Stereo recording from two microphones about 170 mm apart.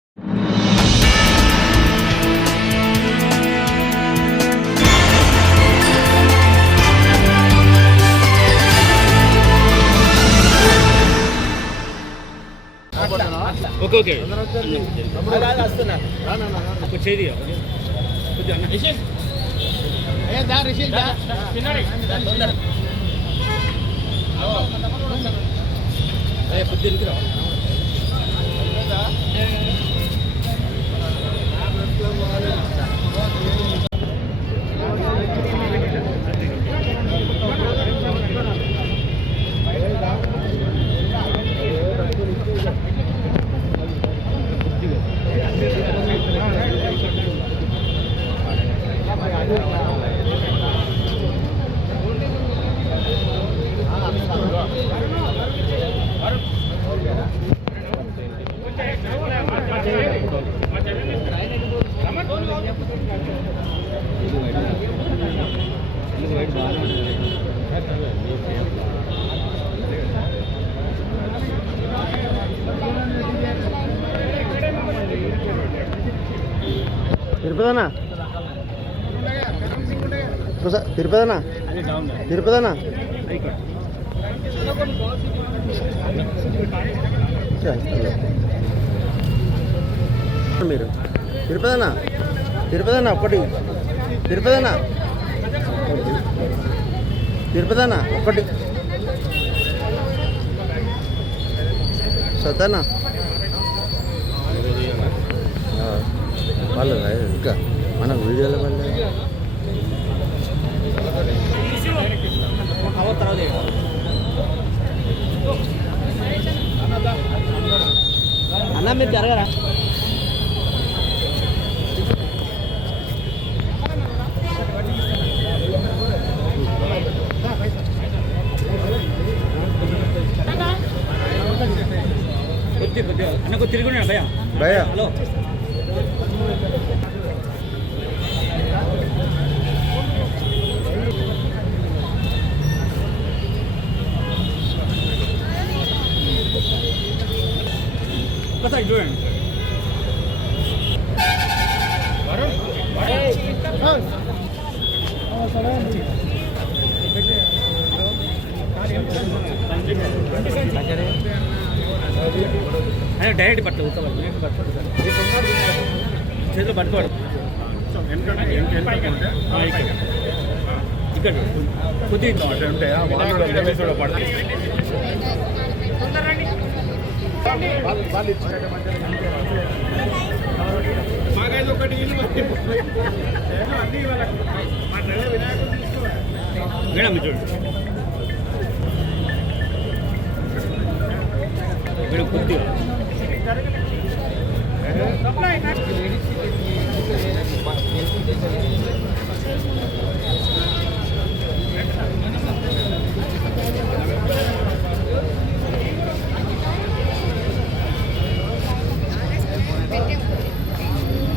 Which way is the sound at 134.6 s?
25° right (ahead or behind).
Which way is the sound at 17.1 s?
70° right (ahead or behind).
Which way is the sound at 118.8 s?
30° left (ahead or behind).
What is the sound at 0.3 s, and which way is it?
Music, centre (ahead or behind).